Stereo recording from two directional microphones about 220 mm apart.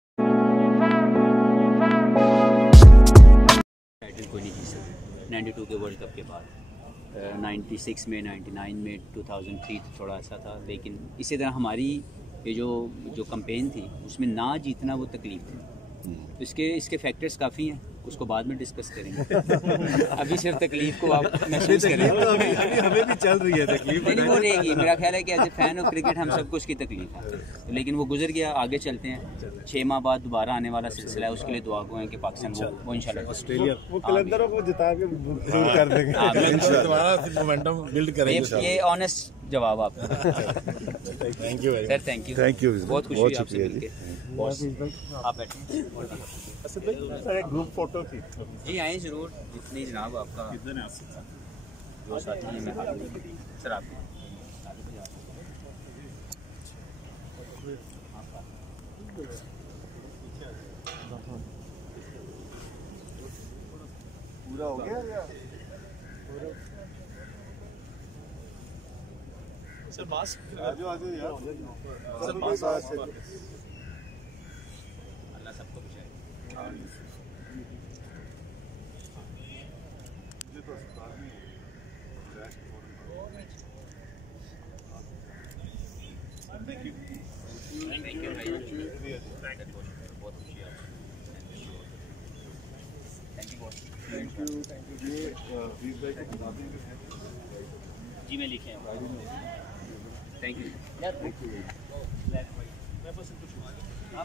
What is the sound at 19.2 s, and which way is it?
Speech, 50° left (ahead or behind).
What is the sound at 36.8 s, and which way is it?
A man's voice, 30° right (ahead or behind).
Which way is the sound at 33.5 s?
55° left (ahead or behind).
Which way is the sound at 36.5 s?
50° right (ahead or behind).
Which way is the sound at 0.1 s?
Centre (ahead or behind).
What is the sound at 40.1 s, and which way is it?
A man's voice, 50° left (ahead or behind).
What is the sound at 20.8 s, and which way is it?
A man's voice, 45° left (ahead or behind).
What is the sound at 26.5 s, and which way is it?
Speech, 5° left (ahead or behind).